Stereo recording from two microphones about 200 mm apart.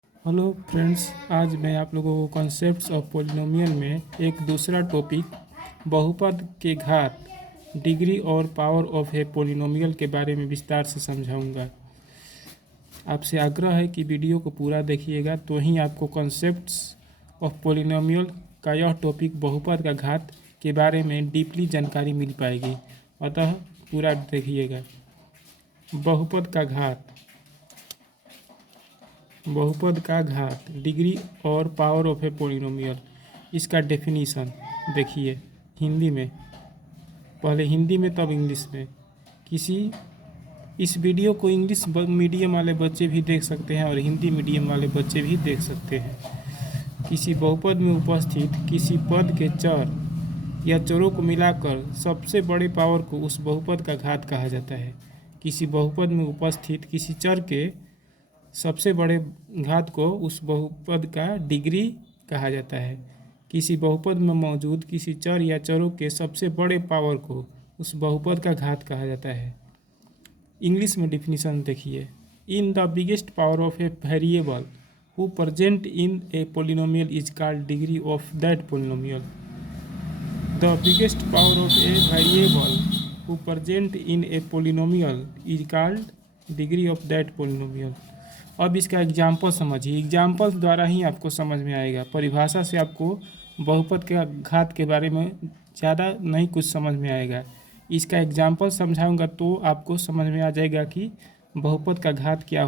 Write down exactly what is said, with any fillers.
Hello friends, आज मैं आप लोगों को कॉन्सेप्ट्स ऑफ पॉलिनोमियल में एक दूसरा टॉपिक बहुपद के घात, डिग्री और पावर ऑफ ए पॉलिनोमियल के बारे में विस्तार से समझाऊंगा। आपसे आग्रह है कि वीडियो को पूरा देखिएगा, तो ही आपको कॉन्सेप्ट्स ऑफ पॉलिनोमियल का यह टॉपिक बहुपद का घात के बारे में डीपली जानकारी मिल पाएगी। अतः पूरा देखिएगा। बहुपद का घात, बहुपद का घात, डिग्री और पावर ऑफ ए पॉलिनोमियल, इसका डेफिनीशन देखिए हिंदी में, पहले हिंदी में तब इंग्लिश में। किसी इस वीडियो को इंग्लिश मीडियम वाले बच्चे भी देख सकते हैं और हिंदी मीडियम वाले बच्चे भी देख सकते हैं। किसी बहुपद में उपस्थित किसी पद के चर या चरों को मिलाकर सबसे बड़े पावर को उस बहुपद का घात कहा जाता है। किसी बहुपद में उपस्थित किसी चर के सबसे बड़े घात को उस बहुपद का डिग्री कहा जाता है। किसी बहुपद में मौजूद किसी चर या चरों के सबसे बड़े पावर को उस बहुपद का घात कहा जाता है। इंग्लिश में डिफिनीशन देखिए। In the biggest power of a variable who present in a polynomial is called degree of that polynomial. The biggest power of a variable who present in a polynomial is called degree of that polynomial. अब इसका example समझिए। Example द्वारा ही आपको समझ में आएगा। परिभाषा से आपको बहुपद के घात के बारे में ज़्यादा नहीं कुछ समझ में आएगा। इसका एग्जाम्पल समझाऊंगा तो आपको समझ में आ जाएगा कि बहुपद का घात क्या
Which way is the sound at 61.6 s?
45° right (ahead or behind).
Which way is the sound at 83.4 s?
50° right (ahead or behind).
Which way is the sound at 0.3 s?
45° right (ahead or behind).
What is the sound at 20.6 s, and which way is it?
Speech, 45° right (ahead or behind).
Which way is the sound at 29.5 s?
40° right (ahead or behind).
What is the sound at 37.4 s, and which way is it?
Speech, 40° right (ahead or behind).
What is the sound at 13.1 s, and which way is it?
Speech, 45° right (ahead or behind).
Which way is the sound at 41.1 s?
40° right (ahead or behind).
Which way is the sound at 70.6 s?
45° right (ahead or behind).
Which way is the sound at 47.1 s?
40° right (ahead or behind).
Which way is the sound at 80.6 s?
50° right (ahead or behind).